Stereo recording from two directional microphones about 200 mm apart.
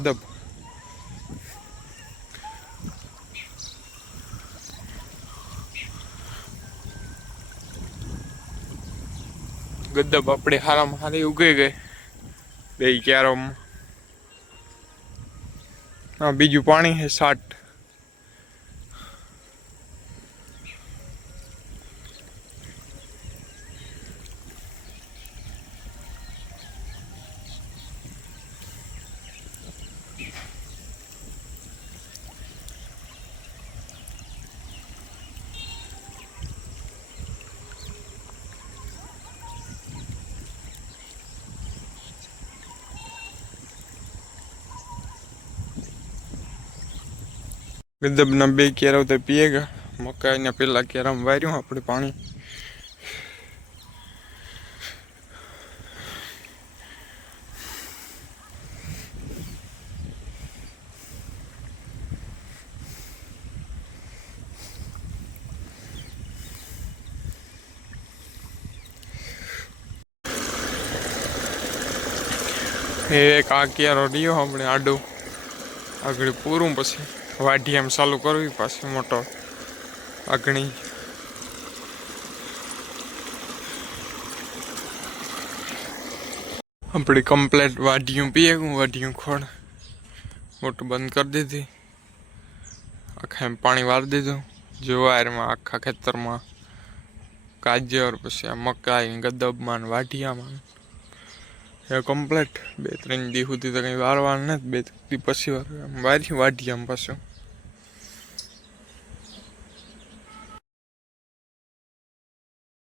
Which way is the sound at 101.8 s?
Centre (ahead or behind).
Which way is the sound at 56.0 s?
Centre (ahead or behind).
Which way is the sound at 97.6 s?
5° right (ahead or behind).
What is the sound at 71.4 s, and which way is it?
Sewing machine, 5° left (ahead or behind).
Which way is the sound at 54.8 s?
Centre (ahead or behind).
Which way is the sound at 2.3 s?
10° right (ahead or behind).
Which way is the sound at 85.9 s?
20° left (ahead or behind).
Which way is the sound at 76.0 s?
Centre (ahead or behind).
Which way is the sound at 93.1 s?
Centre (ahead or behind).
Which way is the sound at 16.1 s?
15° right (ahead or behind).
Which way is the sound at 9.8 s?
15° right (ahead or behind).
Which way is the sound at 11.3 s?
5° right (ahead or behind).